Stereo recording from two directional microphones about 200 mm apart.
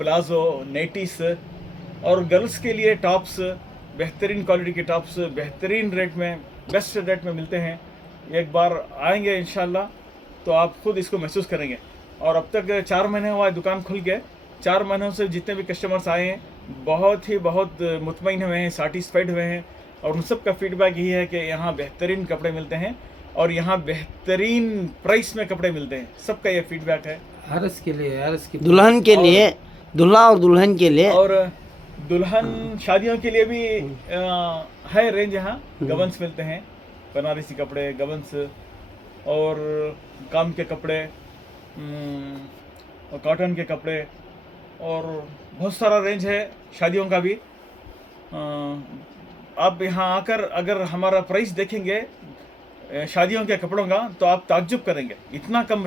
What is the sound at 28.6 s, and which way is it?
A man's voice, centre (ahead or behind).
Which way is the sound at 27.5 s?
55° right (ahead or behind).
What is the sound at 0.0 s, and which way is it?
A man's voice, 5° right (ahead or behind).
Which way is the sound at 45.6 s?
5° right (ahead or behind).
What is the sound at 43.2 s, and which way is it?
Speech, 5° right (ahead or behind).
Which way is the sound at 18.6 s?
5° right (ahead or behind).